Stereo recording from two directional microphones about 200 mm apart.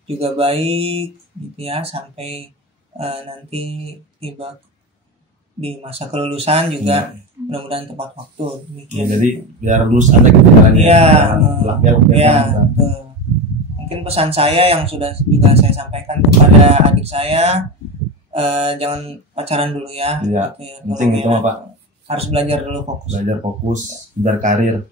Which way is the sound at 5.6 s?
30° right (ahead or behind).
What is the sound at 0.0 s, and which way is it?
Speech, 30° right (ahead or behind).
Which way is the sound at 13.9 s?
30° right (ahead or behind).